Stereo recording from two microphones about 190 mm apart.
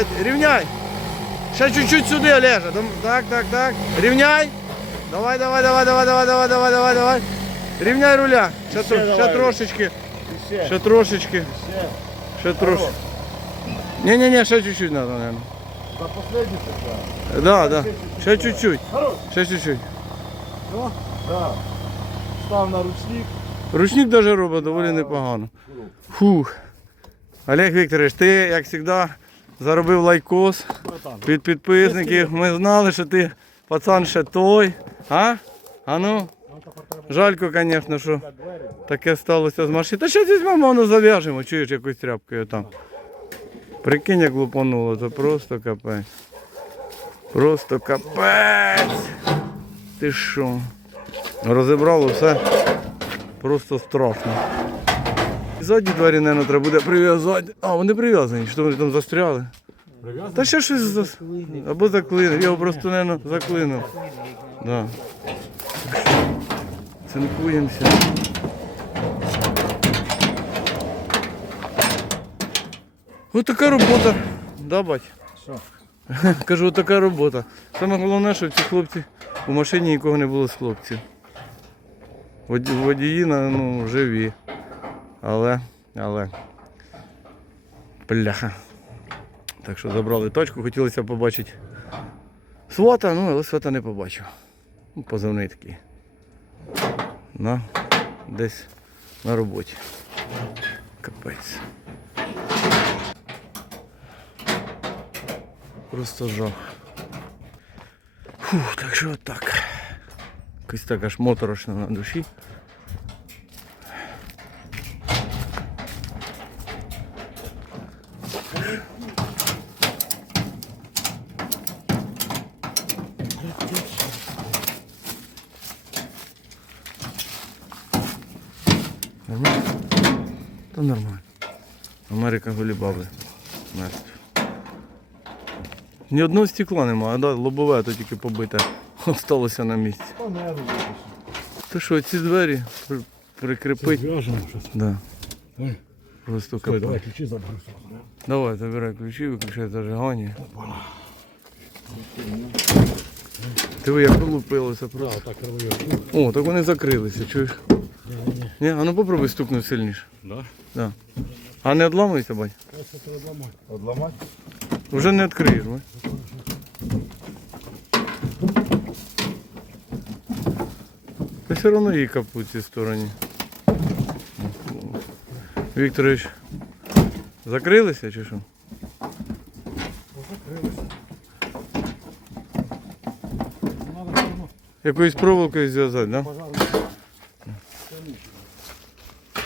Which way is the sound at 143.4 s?
20° right (ahead or behind).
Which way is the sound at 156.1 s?
25° right (ahead or behind).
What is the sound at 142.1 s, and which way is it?
Speech, centre (ahead or behind).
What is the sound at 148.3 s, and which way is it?
Speech, 5° right (ahead or behind).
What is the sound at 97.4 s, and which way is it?
Speech, 10° right (ahead or behind).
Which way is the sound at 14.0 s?
25° right (ahead or behind).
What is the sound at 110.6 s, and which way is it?
Speech, 10° right (ahead or behind).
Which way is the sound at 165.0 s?
15° right (ahead or behind).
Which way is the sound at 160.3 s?
10° left (ahead or behind).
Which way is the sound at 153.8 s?
15° right (ahead or behind).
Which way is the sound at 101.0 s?
10° right (ahead or behind).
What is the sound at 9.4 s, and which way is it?
Speech, 5° right (ahead or behind).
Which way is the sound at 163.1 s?
85° right.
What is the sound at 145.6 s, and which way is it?
Speech, 50° left (ahead or behind).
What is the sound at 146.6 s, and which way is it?
Speech, 60° left (ahead or behind).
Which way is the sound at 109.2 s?
10° right (ahead or behind).